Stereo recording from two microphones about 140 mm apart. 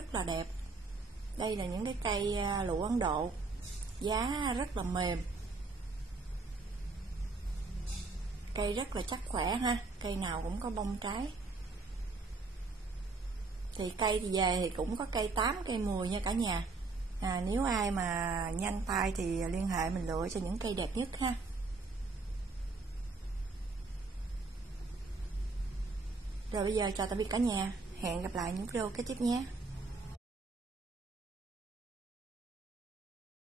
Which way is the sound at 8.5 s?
30° right (ahead or behind).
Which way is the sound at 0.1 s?
30° right (ahead or behind).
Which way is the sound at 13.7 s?
30° right (ahead or behind).